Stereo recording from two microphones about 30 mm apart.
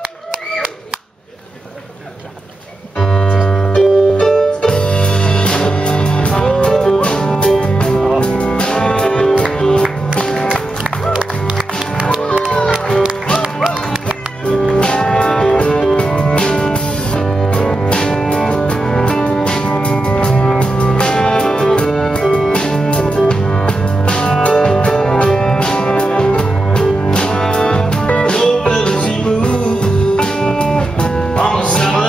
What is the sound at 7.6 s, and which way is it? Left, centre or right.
Music, left.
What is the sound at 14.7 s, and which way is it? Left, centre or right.
Music, left.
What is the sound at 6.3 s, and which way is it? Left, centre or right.
Music, centre.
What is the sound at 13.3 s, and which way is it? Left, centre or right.
Music, left.